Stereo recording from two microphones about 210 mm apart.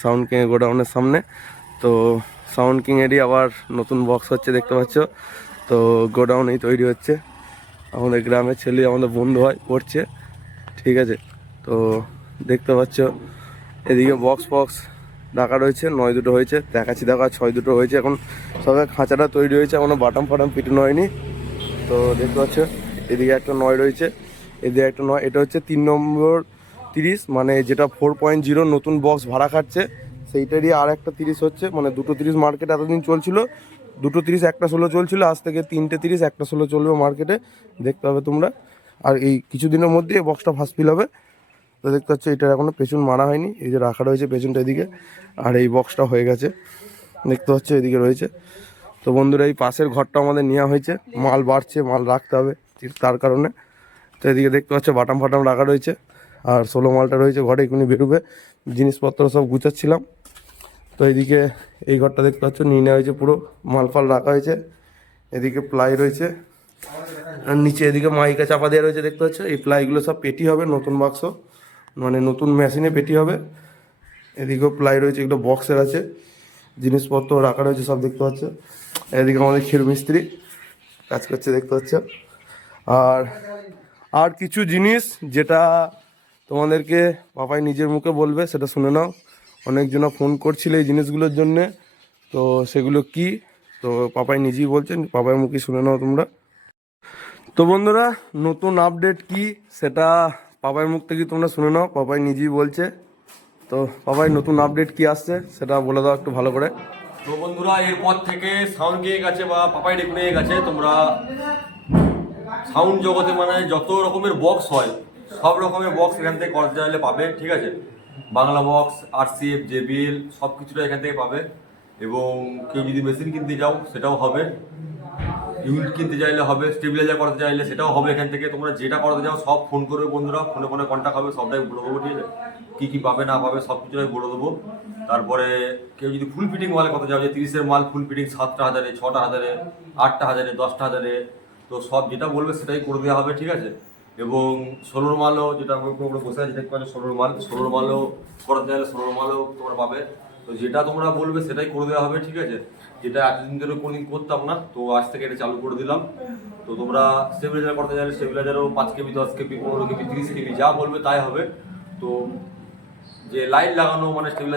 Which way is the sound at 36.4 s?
20° left (ahead or behind).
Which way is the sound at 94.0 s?
10° left (ahead or behind).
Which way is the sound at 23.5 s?
10° left (ahead or behind).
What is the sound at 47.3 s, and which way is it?
A man's voice, 5° left (ahead or behind).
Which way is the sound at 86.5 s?
10° left (ahead or behind).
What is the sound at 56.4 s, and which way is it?
A man's voice, 20° left (ahead or behind).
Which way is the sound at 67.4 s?
5° left (ahead or behind).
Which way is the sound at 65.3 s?
5° left (ahead or behind).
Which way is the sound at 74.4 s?
10° left (ahead or behind).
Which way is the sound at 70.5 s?
5° left (ahead or behind).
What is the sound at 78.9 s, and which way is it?
Speech, 5° left (ahead or behind).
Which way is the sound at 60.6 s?
25° left (ahead or behind).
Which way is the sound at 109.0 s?
Centre (ahead or behind).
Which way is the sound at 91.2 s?
40° right (ahead or behind).